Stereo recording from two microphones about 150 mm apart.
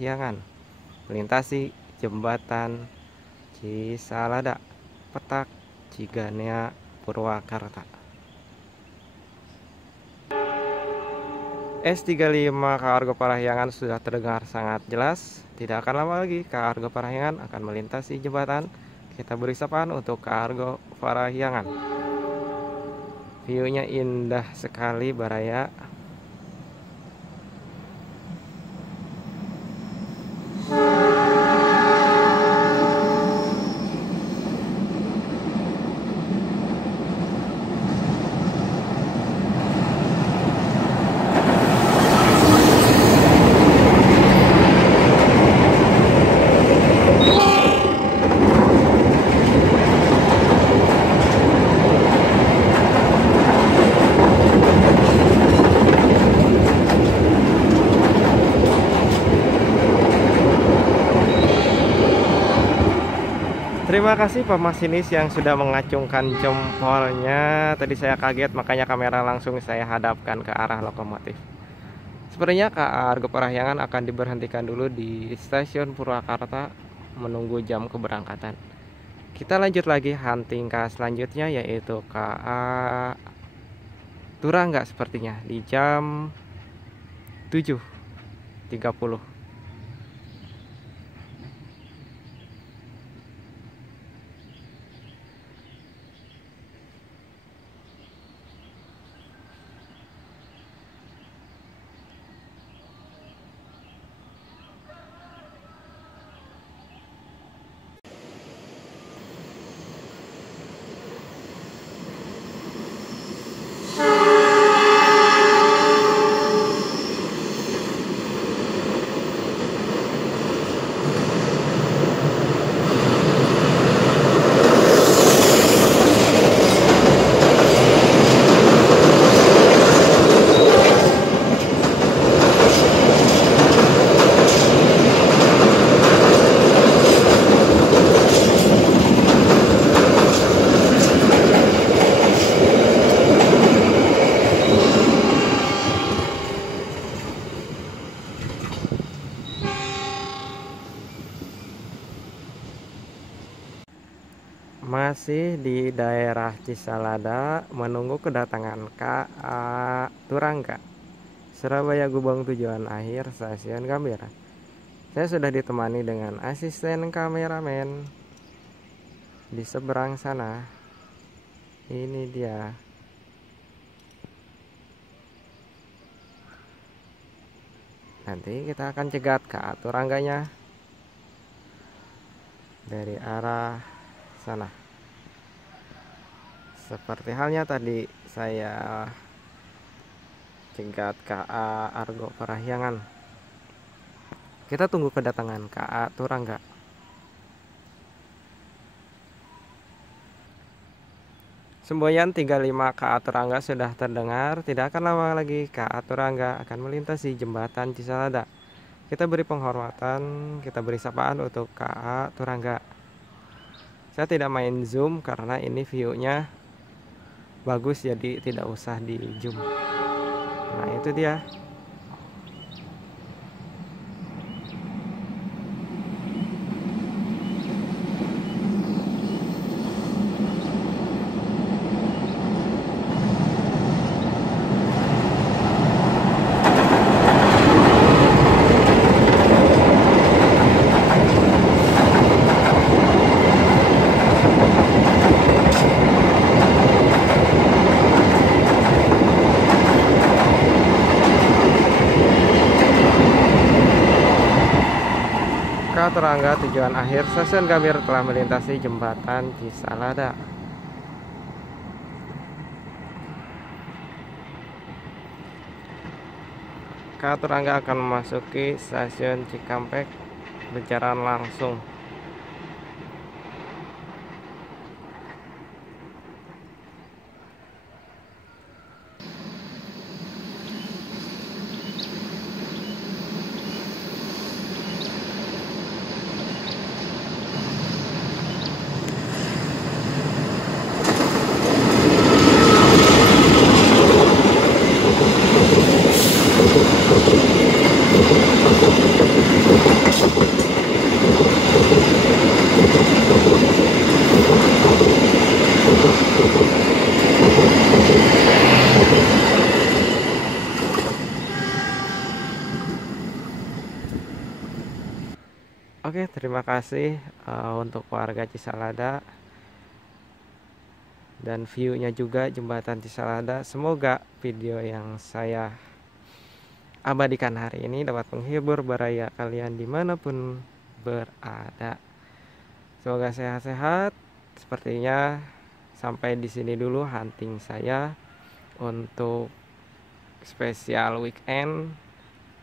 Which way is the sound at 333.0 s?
Centre (ahead or behind).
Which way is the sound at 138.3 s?
50° left (ahead or behind).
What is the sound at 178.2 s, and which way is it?
Speech, 10° right (ahead or behind).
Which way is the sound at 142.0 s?
55° right (ahead or behind).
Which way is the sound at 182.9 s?
10° right (ahead or behind).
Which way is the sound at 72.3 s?
Centre (ahead or behind).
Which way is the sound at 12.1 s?
5° left (ahead or behind).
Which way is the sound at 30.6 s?
20° left (ahead or behind).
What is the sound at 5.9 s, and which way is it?
Speech, 5° left (ahead or behind).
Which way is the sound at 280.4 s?
20° right (ahead or behind).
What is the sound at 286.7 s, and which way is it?
Vehicle, 20° right (ahead or behind).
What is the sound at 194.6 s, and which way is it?
Speech, centre (ahead or behind).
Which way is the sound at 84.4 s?
Centre (ahead or behind).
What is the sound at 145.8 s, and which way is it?
Vehicle, 20° left (ahead or behind).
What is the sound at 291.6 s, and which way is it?
Train, 15° right (ahead or behind).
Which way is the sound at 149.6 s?
10° left (ahead or behind).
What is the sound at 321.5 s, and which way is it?
Speech, centre (ahead or behind).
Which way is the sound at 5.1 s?
5° left (ahead or behind).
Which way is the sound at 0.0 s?
5° left (ahead or behind).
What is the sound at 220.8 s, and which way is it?
Speech, centre (ahead or behind).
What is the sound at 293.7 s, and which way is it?
Train, 45° left (ahead or behind).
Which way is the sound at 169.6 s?
10° right (ahead or behind).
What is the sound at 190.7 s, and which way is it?
Speech, 5° right (ahead or behind).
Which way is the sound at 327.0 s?
Centre (ahead or behind).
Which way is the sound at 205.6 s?
Centre (ahead or behind).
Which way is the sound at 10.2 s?
50° left (ahead or behind).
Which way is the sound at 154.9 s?
5° right (ahead or behind).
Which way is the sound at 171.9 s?
15° right (ahead or behind).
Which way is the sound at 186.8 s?
Centre (ahead or behind).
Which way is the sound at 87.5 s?
5° left (ahead or behind).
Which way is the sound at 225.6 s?
30° left (ahead or behind).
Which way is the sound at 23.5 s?
5° left (ahead or behind).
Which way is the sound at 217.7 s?
Centre (ahead or behind).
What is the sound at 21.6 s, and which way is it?
Music, 30° left (ahead or behind).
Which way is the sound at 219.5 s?
30° left (ahead or behind).